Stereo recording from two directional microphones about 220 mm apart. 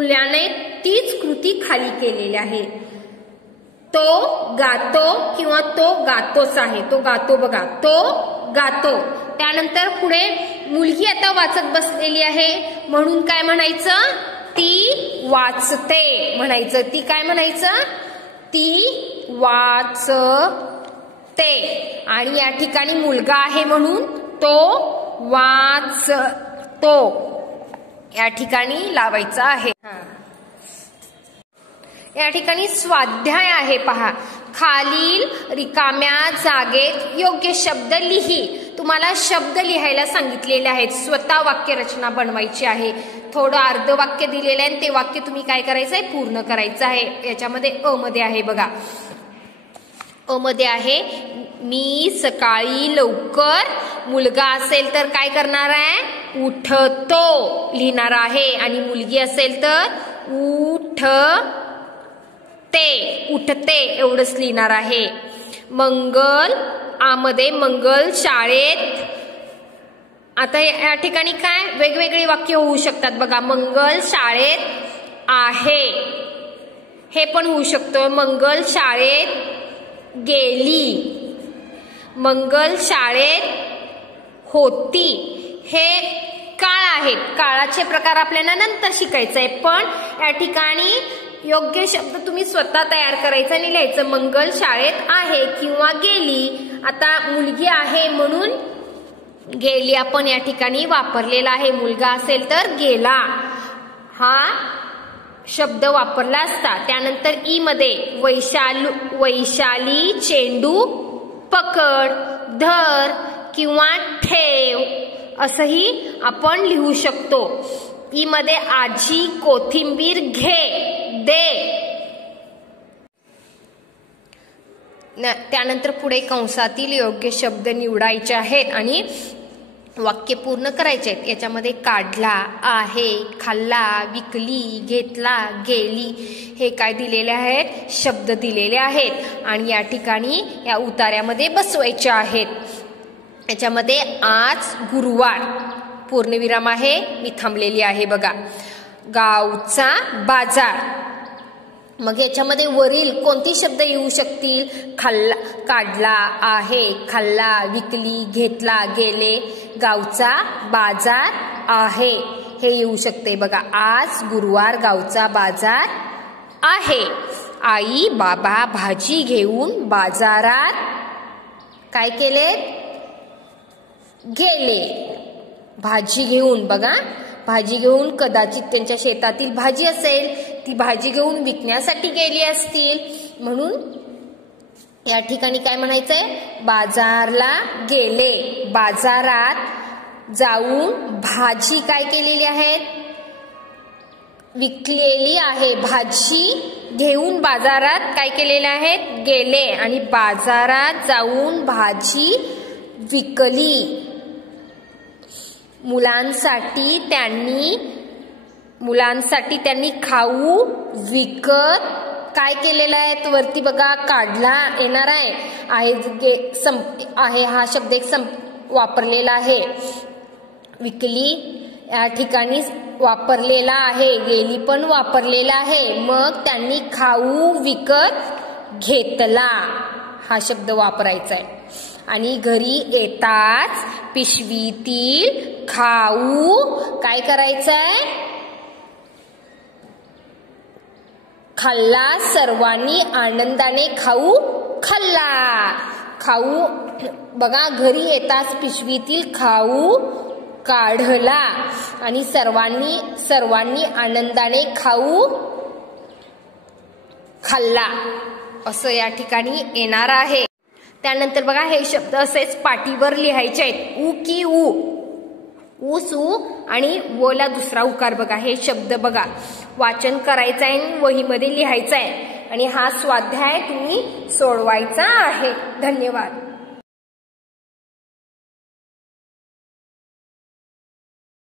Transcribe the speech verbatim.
मूल्याने तीच कृती खाली केलेली आहे. तो गातो किंवा तो गातोच आहे. तो गातो बघा, तो गातो. त्यानंतर पुढे मुलगी आता वाचत बसलेली आहे म्हणून काय म्हणायचं, ती वाचते म्हणायचं. ती काय म्हणायचं, ती वाचते. आणि या ठिकाणी मुलगा आहे म्हणून तो वाचतो या ठिकाणी लावायचा आहे. या ठिकाणी स्वाध्याय आहे पहा. खालील रिकाम्या जागेत योग्य शब्द लिही. तुम्हाला शब्द लिहायला सांगितलेले आहेत. स्वतः वाक्यरचना बनवायची आहे. थोडं अर्ध वाक्य दिलेलं आहे ते वाक्य तुम्ही काय करायचं आहे, पूर्ण करायचं आहे. याच्यामध्ये अ मध्ये आहे बघा, अ मध्ये आहे मी सकाळी लवकर, मुलगा असेल तर काय करणार आहे, उठतो लिहिणार आहे. आणि मुलगी असेल तर उठते, उठते एवढंच लिहिणार आहे. मंगल आमध्ये मंगल शाळेत. आता या ठिकाणी काय वेगवेगळी वाक्य होऊ शकतात बघा. मंगल शाळेत आहे हे पण होऊ शकतं. मंगल शाळेत गेली, मंगल शाळेत होती. हे काळ आहेत. काळाचे प्रकार आपल्याला नंतर शिकायचं आहे. पण या ठिकाणी योग्य शब्द तुम्ही स्वतः तयार करायचा आणि लिहायचं. मंगल शाळेत आहे किंवा गेली. आता मुलगी आहे म्हणून गेली आपण या ठिकाणी वापरलेला आहे. मुलगा असेल तर गेला हा शब्द वापरला असता. त्यानंतर ई मध्ये वैशाली, वैशाली चेंडू पकड, धर किंवा ठेव असंही आपण लिहू शकतो. ई मध्ये आजी कोथिंबीर घे, दे. त्यानंतर पुढे कंसातील योग्य शब्द निवडायचे आहेत आणि वाक्य पूर्ण करायचे आहेत. याच्यामध्ये काढला, आहे, खाल्ला, विकली, घेतला, गेली हे काय दिलेले आहेत, शब्द दिलेले आहेत. आणि या ठिकाणी या उतार्यामध्ये बसवायचे आहेत. याच्यामध्ये आज गुरुवार पूर्णविराम आहे, मी थांबलेली आहे बघा. गावचा बाजार. मग याच्यामध्ये वरील कोणते शब्द येऊ शकतील, खाल्ला, काढला, आहे, खाल्ला, विकली, घेतला, गेले, गावचा बाजार आहे हे येऊ शकते बघा. आज गुरुवार गावचा बाजार आहे. आई बाबा भाजी घेऊन बाजारात काय केले, गेले. भाजी घेऊन बघा, भाजी घेऊन कदाचित त्यांच्या शेतातील भाजी असेल, ती भाजी घेऊन विकण्यासाठी गेली असतील. म्हणून या ठिकाणी काय म्हणायचंय, बाजारला गेले. बाजारात जाऊन भाजी काय केलेली आहे, विकलेली आहे. भाजी घेऊन बाजारात काय केलेले आहेत, गेले. आणि बाजारात जाऊन भाजी विकली. मुलांसाठी त्यांनी मुलांसाठी त्यांनी खाऊ विकत काय केलेलं आहे, वरती बघा काढला येणार आहे. आहे संप आहे हा शब्द एक संप वापरलेला आहे. विकली या ठिकाणी वापरलेला आहे, गेली पण वापरलेला आहे. मग त्यांनी खाऊ विकत घेतला हा शब्द वापरायचा आहे. आणि घरी येताच पिशवीतील खाऊ काय करायचंय, खाल्ला. सर्वांनी आनंदाने खाऊ खाल्ला. खाऊ बघा, घरी येताच पिशवीतील खाऊ काढला. आणि सर्वांनी सर्वांनी आनंदाने खाऊ खाल्ला असं या ठिकाणी येणार आहे. त्यानंतर बघा हे शब्द असेच पाटीवर लिहायचे आहेत. उ की उ, ऊस उ आणि वला दुसरा उकार बघा. हे शब्द बघा वाचन करायचं आहे, वहीमध्ये लिहायचं आहे. आणि हा स्वाध्याय तुम्ही सोडवायचा आहे. धन्यवाद.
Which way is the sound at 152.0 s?
15° right (ahead or behind).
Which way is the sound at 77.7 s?
5° right (ahead or behind).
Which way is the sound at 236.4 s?
20° right (ahead or behind).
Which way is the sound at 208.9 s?
5° right (ahead or behind).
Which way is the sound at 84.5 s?
10° right (ahead or behind).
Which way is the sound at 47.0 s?
Centre (ahead or behind).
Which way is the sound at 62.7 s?
Centre (ahead or behind).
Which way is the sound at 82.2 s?
5° right (ahead or behind).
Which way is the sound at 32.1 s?
5° left (ahead or behind).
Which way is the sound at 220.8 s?
20° right (ahead or behind).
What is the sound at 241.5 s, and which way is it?
A woman's voice, 20° right (ahead or behind).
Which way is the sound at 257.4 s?
15° right (ahead or behind).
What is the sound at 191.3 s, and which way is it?
A woman's voice, 10° right (ahead or behind).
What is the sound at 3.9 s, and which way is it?
A woman's voice, 5° left (ahead or behind).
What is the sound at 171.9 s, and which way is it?
A woman's voice, 15° right (ahead or behind).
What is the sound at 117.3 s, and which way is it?
A woman's voice, 5° left (ahead or behind).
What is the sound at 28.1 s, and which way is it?
A woman's voice, centre (ahead or behind).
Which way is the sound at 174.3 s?
15° right (ahead or behind).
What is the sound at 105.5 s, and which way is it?
A woman's voice, 5° left (ahead or behind).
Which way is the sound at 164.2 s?
15° right (ahead or behind).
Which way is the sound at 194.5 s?
20° right (ahead or behind).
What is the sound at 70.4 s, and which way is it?
A woman's voice, 5° right (ahead or behind).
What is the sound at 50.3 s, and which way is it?
A woman's voice, centre (ahead or behind).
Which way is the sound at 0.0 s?
5° left (ahead or behind).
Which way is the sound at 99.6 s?
Centre (ahead or behind).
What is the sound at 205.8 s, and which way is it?
A woman's voice, 15° right (ahead or behind).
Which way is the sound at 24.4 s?
5° right (ahead or behind).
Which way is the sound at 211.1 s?
15° right (ahead or behind).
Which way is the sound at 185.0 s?
15° right (ahead or behind).